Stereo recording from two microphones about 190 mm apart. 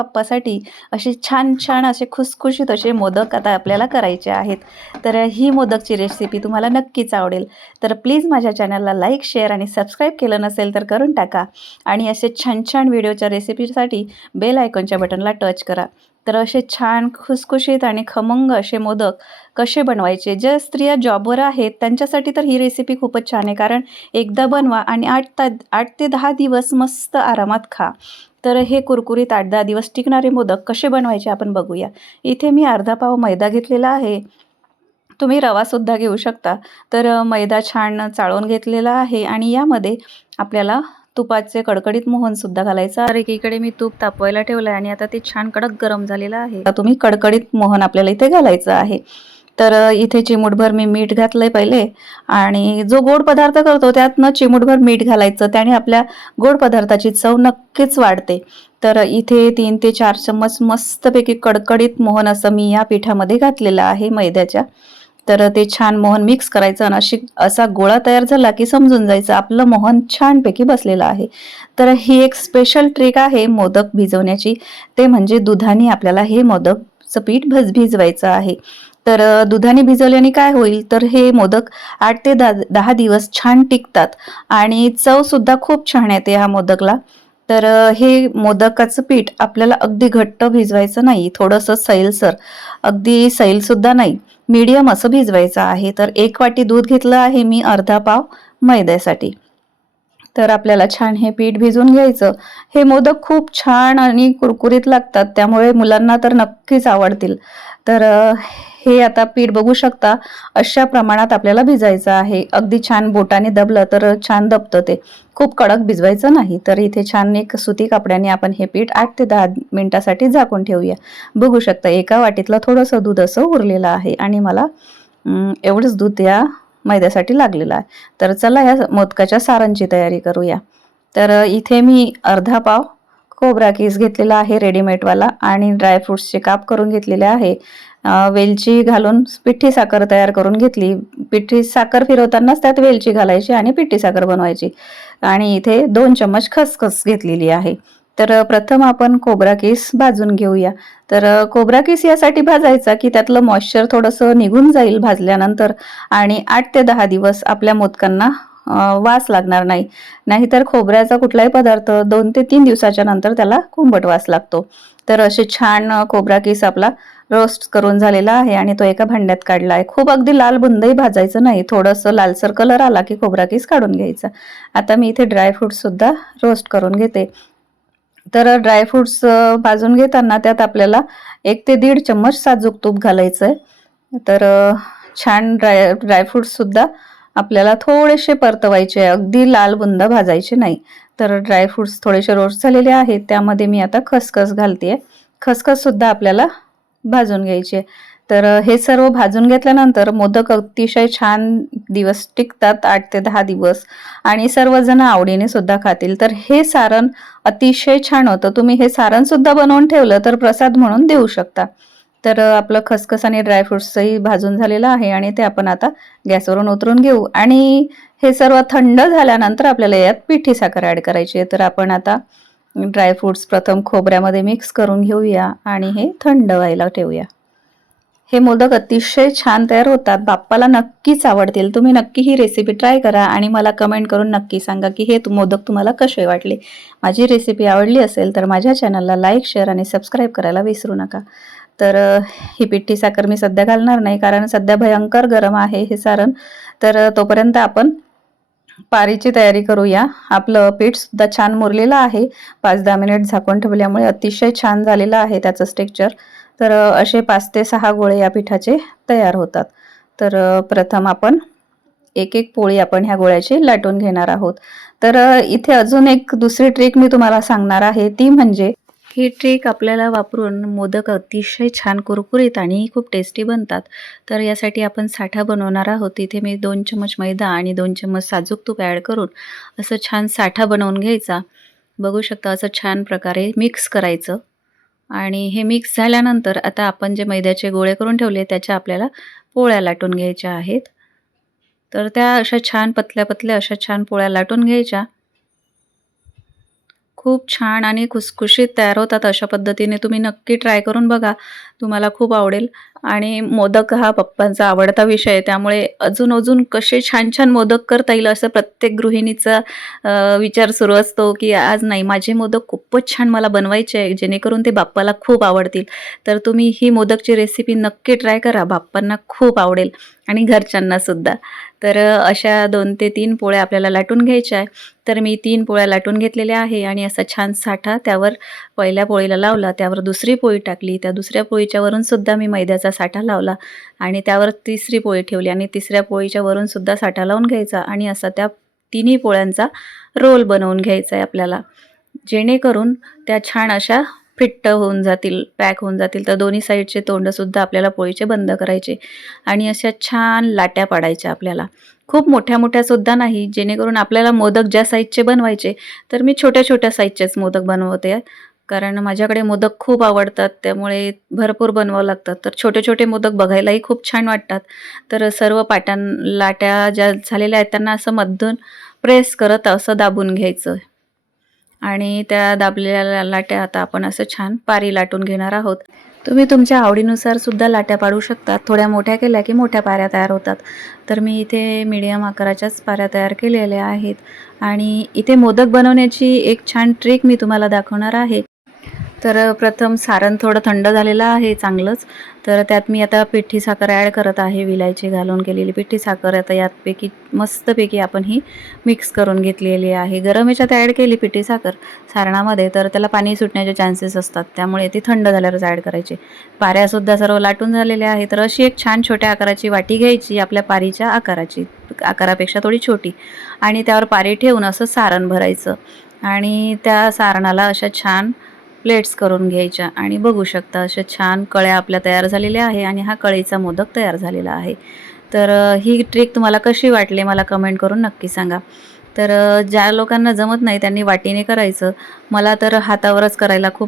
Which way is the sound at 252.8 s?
5° left (ahead or behind).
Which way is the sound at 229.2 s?
20° left (ahead or behind).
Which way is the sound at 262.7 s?
5° left (ahead or behind).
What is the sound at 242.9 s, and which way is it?
Speech, centre (ahead or behind).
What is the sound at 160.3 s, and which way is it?
A woman's voice, 5° left (ahead or behind).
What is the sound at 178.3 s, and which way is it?
A woman's voice, 5° left (ahead or behind).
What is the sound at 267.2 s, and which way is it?
A woman's voice, 15° left (ahead or behind).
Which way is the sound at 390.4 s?
5° right (ahead or behind).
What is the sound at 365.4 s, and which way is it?
Speech, centre (ahead or behind).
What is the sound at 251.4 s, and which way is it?
A woman's voice, 10° left (ahead or behind).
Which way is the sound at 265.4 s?
20° left (ahead or behind).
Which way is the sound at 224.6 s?
20° left (ahead or behind).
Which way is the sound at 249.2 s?
Centre (ahead or behind).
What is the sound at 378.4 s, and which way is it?
Speech, 25° right (ahead or behind).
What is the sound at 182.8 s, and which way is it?
Speech, centre (ahead or behind).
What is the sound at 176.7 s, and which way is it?
Speech, 15° left (ahead or behind).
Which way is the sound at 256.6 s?
5° left (ahead or behind).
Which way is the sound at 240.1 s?
20° left (ahead or behind).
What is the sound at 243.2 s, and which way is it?
Speech, 20° left (ahead or behind).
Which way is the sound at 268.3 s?
20° left (ahead or behind).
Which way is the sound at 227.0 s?
15° left (ahead or behind).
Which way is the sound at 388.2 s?
10° right (ahead or behind).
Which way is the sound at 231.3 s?
Centre (ahead or behind).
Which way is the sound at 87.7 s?
20° left (ahead or behind).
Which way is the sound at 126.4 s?
15° left (ahead or behind).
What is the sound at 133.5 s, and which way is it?
Speech, centre (ahead or behind).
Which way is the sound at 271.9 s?
Centre (ahead or behind).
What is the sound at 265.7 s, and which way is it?
Speech, 5° left (ahead or behind).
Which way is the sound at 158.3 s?
20° left (ahead or behind).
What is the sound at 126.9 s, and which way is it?
Speech, centre (ahead or behind).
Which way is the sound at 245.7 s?
Centre (ahead or behind).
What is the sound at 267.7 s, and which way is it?
Speech, 5° left (ahead or behind).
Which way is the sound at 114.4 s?
5° left (ahead or behind).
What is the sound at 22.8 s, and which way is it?
A woman's voice, 5° right (ahead or behind).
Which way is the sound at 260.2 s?
15° left (ahead or behind).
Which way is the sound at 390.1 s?
10° left (ahead or behind).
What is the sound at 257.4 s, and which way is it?
A woman's voice, 20° left (ahead or behind).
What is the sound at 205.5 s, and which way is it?
A woman's voice, centre (ahead or behind).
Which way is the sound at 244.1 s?
Centre (ahead or behind).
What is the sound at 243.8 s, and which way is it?
Speech, 20° left (ahead or behind).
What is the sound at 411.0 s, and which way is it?
A woman's voice, 10° right (ahead or behind).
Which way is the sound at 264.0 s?
20° left (ahead or behind).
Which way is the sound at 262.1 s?
20° left (ahead or behind).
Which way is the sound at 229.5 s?
Centre (ahead or behind).